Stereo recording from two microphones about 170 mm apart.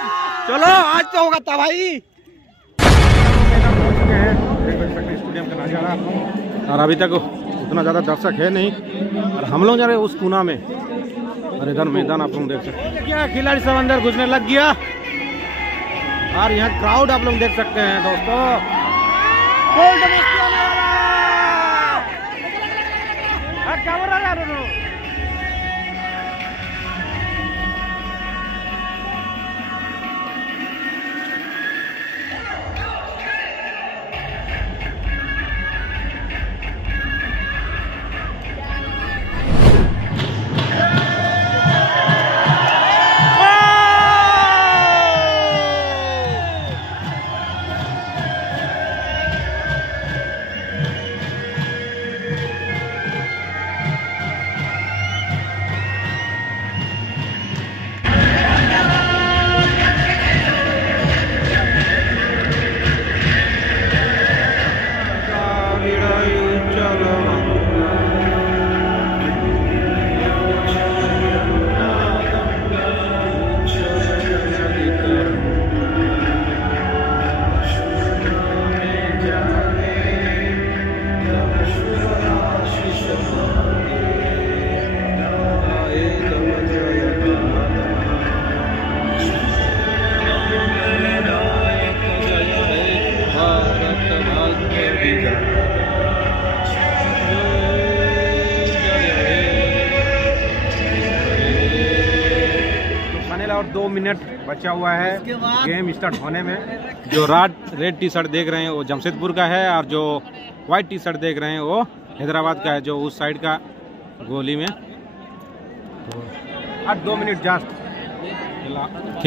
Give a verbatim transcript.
चलो आज तो होगा था भाई। स्टेडियम का नजारा और अभी तक उतना ज़्यादा दर्शक है नहीं और हम लोग जा रहे उस कोना में और इधर मैदान आप लोग देख सकते हैं। क्या खिलाड़ी सब अंदर घुसने लग गया और यहाँ क्राउड आप लोग देख सकते हैं दोस्तों। और दो मिनट बचा हुआ है गेम स्टार्ट होने में। जो राड रेड टी शर्ट देख रहे हैं वो जमशेदपुर का है और जो व्हाइट टी शर्ट देख रहे हैं वो हैदराबाद का है, जो उस साइड का गोली में। तो अब दो मिनट जस्ट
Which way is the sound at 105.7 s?
10° left (ahead or behind).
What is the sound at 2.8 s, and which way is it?
Artillery fire, centre (ahead or behind).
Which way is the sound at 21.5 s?
15° right (ahead or behind).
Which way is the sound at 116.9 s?
15° left (ahead or behind).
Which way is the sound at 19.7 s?
50° left (ahead or behind).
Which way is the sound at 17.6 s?
10° right (ahead or behind).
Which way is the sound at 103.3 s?
10° left (ahead or behind).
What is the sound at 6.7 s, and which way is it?
Speech, 15° right (ahead or behind).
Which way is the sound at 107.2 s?
5° right (ahead or behind).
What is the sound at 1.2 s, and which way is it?
Speech, 5° right (ahead or behind).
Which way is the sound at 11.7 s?
10° right (ahead or behind).